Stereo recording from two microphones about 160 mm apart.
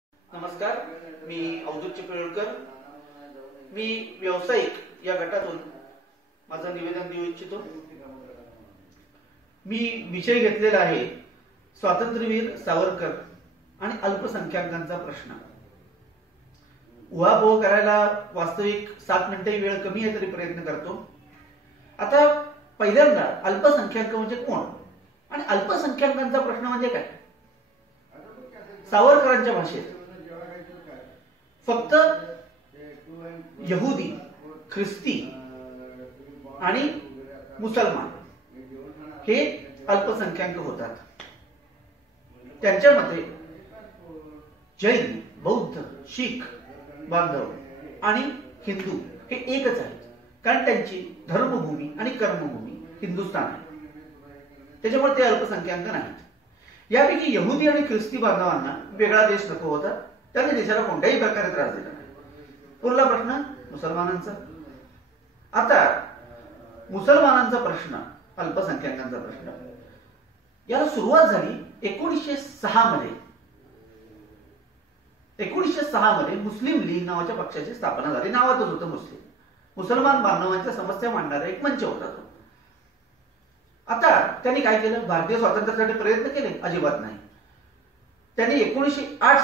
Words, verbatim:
नमस्कार, मी अवधूत चिपळूणकर. मी व्यावसायिक या गटातून माझं निवेदन देऊ इच्छितो. मी विषय घेतलेला आहे स्वातंत्र्यवीर सावरकर आणि अल्पसंख्याकांचा प्रश्न. उहापोह करायला वास्तविक सात मिनिटे वेळ कमी आहे तरी प्रयत्न करतो. आता पहिल्यांदा अल्पसंख्याक म्हणजे कोण आणि अल्पसंख्याकांचा प्रश्न म्हणजे काय. सावरकरांच्या भाषेत फक्त यहुदी, ख्रिस्ती आणि मुसलमान हे अल्पसंख्याक होतात. त्यांच्या मते जैन, बौद्ध, शीख बांधव आणि हिंदू हे एकच आहेत, कारण त्यांची धर्मभूमी आणि कर्मभूमी हिंदुस्थान आहे. त्याच्यामुळे ते अल्पसंख्याक नाहीत. यापैकी यहुदी आणि ख्रिस्ती बांधवांना वेगळा देश नको होता. त्यांनी देशाला कोणत्याही प्रकारे त्रास दिला नाही. पुढला प्रश्न मुसलमानांचा. आता मुसलमानांचा प्रश्न, अल्पसंख्याकांचा प्रश्न, याला सुरुवात झाली एकोणीसशे सहा मध्ये. एकोणीसशे सहा मध्ये मुस्लिम लीग नावाच्या पक्षाची स्थापना झाली. नावातच होतं मुस्लिम. मुसलमान बांधवांच्या समस्या मांडणारा एक मंच होता तो. आता त्यांनी काय केलं? भारतीय स्वातंत्र्यासाठी प्रयत्न केले? अजिबात नाही. त्यांनी एकोणीसशे आठ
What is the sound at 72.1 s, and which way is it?
Speech, 20° left (ahead or behind).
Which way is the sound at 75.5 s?
20° left (ahead or behind).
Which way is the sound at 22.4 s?
20° left (ahead or behind).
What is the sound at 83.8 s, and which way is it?
A woman's voice, 20° left (ahead or behind).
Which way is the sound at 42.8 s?
20° left (ahead or behind).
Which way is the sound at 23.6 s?
20° left (ahead or behind).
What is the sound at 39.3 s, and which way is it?
Speech, 20° left (ahead or behind).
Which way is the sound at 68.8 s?
20° left (ahead or behind).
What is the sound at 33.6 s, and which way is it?
A woman's voice, 20° left (ahead or behind).